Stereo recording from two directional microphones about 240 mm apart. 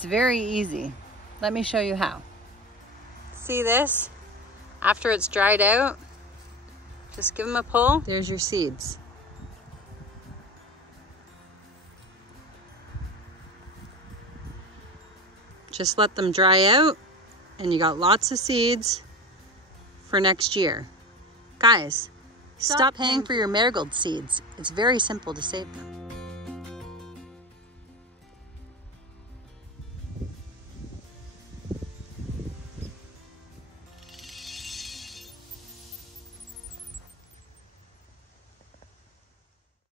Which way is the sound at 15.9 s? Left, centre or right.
Right.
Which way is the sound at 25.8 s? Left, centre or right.
Centre.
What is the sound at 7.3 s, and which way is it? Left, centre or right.
Speech, centre.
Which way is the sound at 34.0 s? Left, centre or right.
Centre.